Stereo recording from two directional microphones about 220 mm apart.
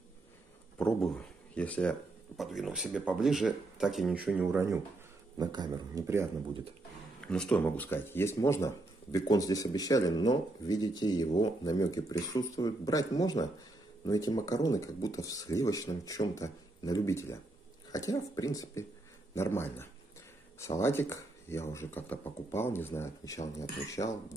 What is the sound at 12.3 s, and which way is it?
Speech, 15° left (ahead or behind).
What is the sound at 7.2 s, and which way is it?
Speech, 5° left (ahead or behind).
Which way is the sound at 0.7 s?
5° left (ahead or behind).